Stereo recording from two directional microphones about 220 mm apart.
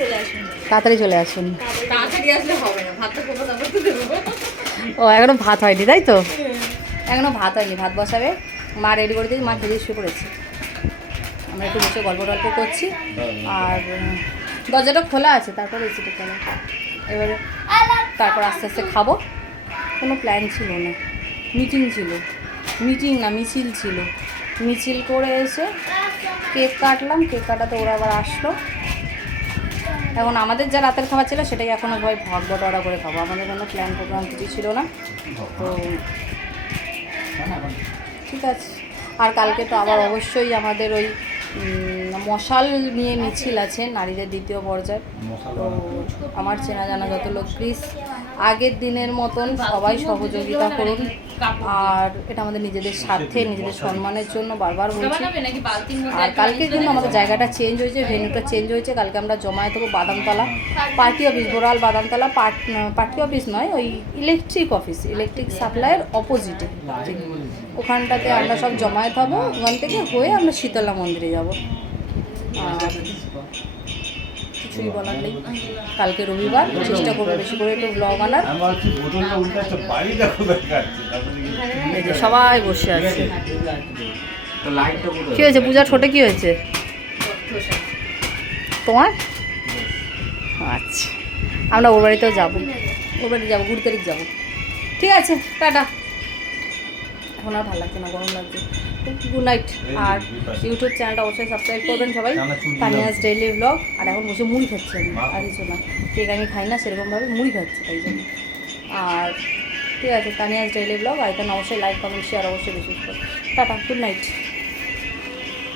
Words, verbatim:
তাড়াতাড়ি চলে আসুন। ও এখনো ভাত হয়নি তাই তো? এখনো ভাত হয়নি, ভাত বসাবে। মা রেডি করে দিয়েছি, মা খেয়ে শুয়ে পড়েছে। আমরা একটু বসে গল্প টল্প করছি, আর দরজাটা খোলা আছে, তারপরে এসিটা চলে। এবারে তারপর আস্তে আস্তে খাবো। কোনো প্ল্যান ছিল না, মিটিং ছিল, মিটিং না মিছিল ছিল। মিছিল করে এসে কেক কাটলাম, কেক কাটাতে ওরা আবার আসলো। এখন আমাদের যা রাতের খাবার ছিল সেটাই এখনও ভয় ভাগ বটরা করে খাবো। আমাদের কোনো প্ল্যান প্রোগ্রাম কিছু ছিল না, তো ঠিক আছে। আর কালকে তো আবার অবশ্যই আমাদের ওই মশাল নিয়ে মিছিল আছে, নারীদের দ্বিতীয় পর্যায়ে। তো আমার চেনা জানা যত লোক প্লিজ আগের দিনের মতন সবাই সহযোগিতা করুন। আর এটা আমাদের নিজেদের স্বার্থে, নিজেদের সম্মানের জন্য বারবার বলছি। আর কালকে কিন্তু আমাদের জায়গাটা চেঞ্জ হয়েছে, ভেন্যুটা চেঞ্জ হয়েছে। কালকে আমরা জমায়েত হবো Badamtala party office, Boral Badamtala party office নয়, ওই ইলেকট্রিক অফিস, ইলেকট্রিক সাপ্লাইয়ের অপোজিটে, ঠিক ওখানটাতে আমরা সব জমায়েত হবো। ওখান থেকে হয়ে আমরা শীতলা মন্দিরে যাব। আর কিছুই বলার নেই। কালকে রবিবার, চেষ্টা করবো বেশি করে একটু ব্লগ আনার। সবাই বসে আছে। কি হয়েছে পূজা, ঠোঁটে কি হয়েছে তোমার? আচ্ছা, আমরা ওর বাড়িতেও যাবো, ওর বাড়িতে যাবো, কুড়ি তারিখ যাবো। ঠিক আছে, টাটা। এখন আর ভালো লাগছে না, গরম লাগছে। Good night. আর ইউটিউব চ্যানেলটা অবশ্যই সাবস্ক্রাইব করবেন সবাই, তানিয়াস ডেইলি ব্লগ। আর এখন বসে মুড়ি খাচ্ছি আমি, আর কিছু না। কেক আমি খাই না সেরকমভাবে, মুড়ি খাচ্ছি তাই জন্য। আর ঠিক আছে, তানিয়াস ডেইলি ব্লগ। আইকন অবশ্যই লাইক কমেন্ট শেয়ার অবশ্যই বেশি করুন। Tata, good night.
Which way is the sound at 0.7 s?
15° left (ahead or behind).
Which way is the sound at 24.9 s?
10° left (ahead or behind).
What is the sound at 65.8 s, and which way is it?
Speech, 15° left (ahead or behind).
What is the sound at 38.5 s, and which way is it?
A woman's voice, 15° left (ahead or behind).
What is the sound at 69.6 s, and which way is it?
Speech, 15° left (ahead or behind).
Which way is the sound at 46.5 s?
15° left (ahead or behind).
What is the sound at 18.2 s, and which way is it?
Speech, 15° left (ahead or behind).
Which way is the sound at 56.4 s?
15° left (ahead or behind).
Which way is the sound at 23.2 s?
15° left (ahead or behind).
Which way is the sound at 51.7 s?
10° left (ahead or behind).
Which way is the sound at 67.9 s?
15° left (ahead or behind).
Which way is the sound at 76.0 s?
15° left (ahead or behind).